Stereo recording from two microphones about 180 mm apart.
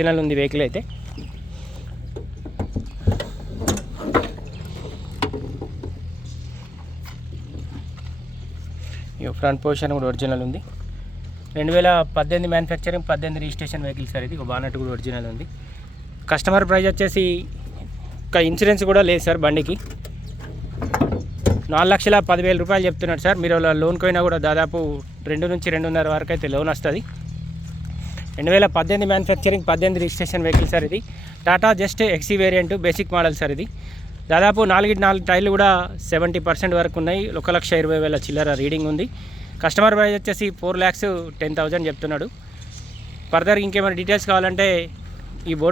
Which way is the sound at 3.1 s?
15° left (ahead or behind).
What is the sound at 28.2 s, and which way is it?
Speech, 10° left (ahead or behind).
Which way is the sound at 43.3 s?
Centre (ahead or behind).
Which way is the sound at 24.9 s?
Centre (ahead or behind).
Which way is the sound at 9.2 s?
5° left (ahead or behind).